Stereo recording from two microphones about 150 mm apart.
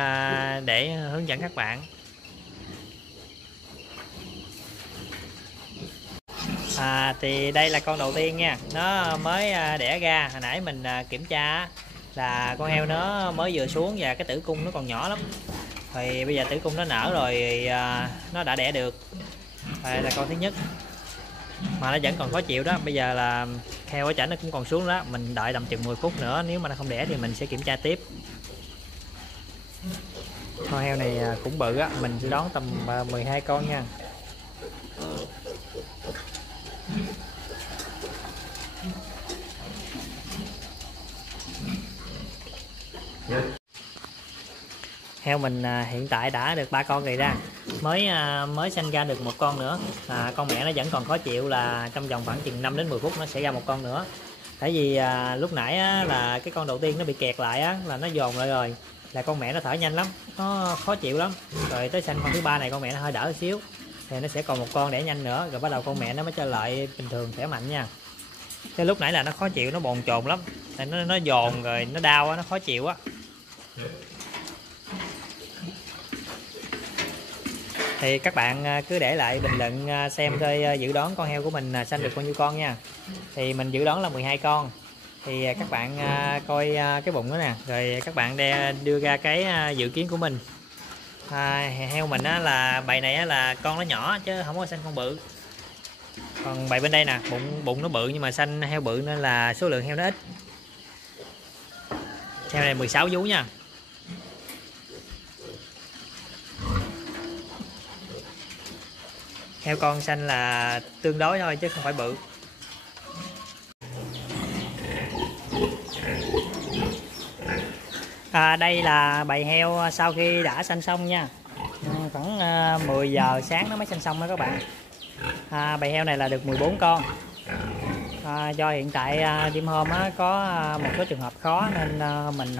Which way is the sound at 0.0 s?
Centre (ahead or behind).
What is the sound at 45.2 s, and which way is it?
Speech, 10° left (ahead or behind).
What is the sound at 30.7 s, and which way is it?
Speech, 5° left (ahead or behind).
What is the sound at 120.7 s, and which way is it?
Speech, 35° left (ahead or behind).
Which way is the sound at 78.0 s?
10° left (ahead or behind).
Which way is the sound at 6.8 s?
5° left (ahead or behind).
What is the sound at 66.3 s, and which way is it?
Speech, 15° left (ahead or behind).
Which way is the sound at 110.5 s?
Centre (ahead or behind).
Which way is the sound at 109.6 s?
Centre (ahead or behind).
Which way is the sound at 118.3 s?
5° left (ahead or behind).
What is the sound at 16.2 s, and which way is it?
Speech, centre (ahead or behind).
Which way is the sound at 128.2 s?
10° left (ahead or behind).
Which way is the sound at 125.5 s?
10° left (ahead or behind).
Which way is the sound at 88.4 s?
5° left (ahead or behind).